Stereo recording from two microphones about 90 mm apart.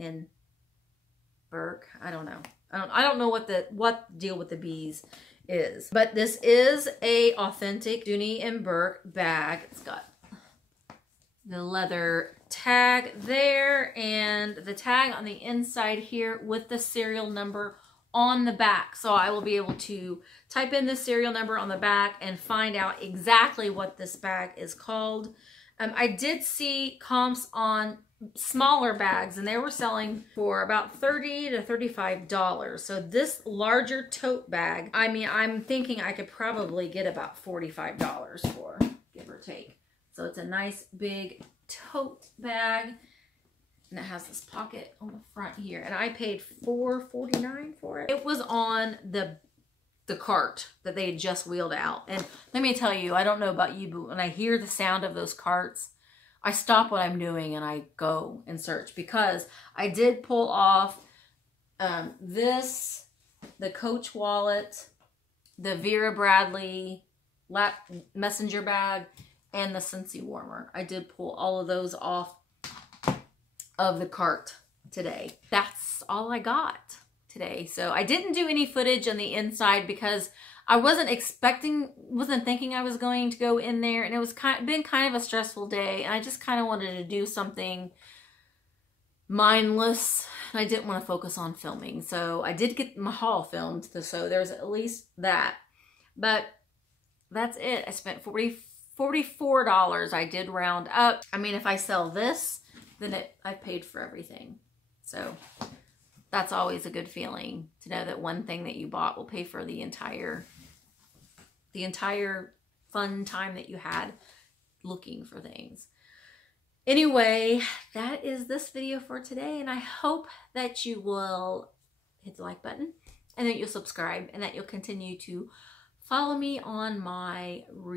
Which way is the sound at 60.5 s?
20° left (ahead or behind).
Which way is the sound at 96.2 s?
10° left (ahead or behind).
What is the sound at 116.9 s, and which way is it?
Speech, 10° left (ahead or behind).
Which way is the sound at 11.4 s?
15° right (ahead or behind).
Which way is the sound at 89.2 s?
20° left (ahead or behind).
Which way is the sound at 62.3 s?
35° left (ahead or behind).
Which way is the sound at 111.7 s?
5° left (ahead or behind).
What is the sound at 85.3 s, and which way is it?
Speech, 15° left (ahead or behind).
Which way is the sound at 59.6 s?
Centre (ahead or behind).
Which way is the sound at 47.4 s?
15° left (ahead or behind).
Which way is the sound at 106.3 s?
15° left (ahead or behind).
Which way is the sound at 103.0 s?
30° left (ahead or behind).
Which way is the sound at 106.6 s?
10° left (ahead or behind).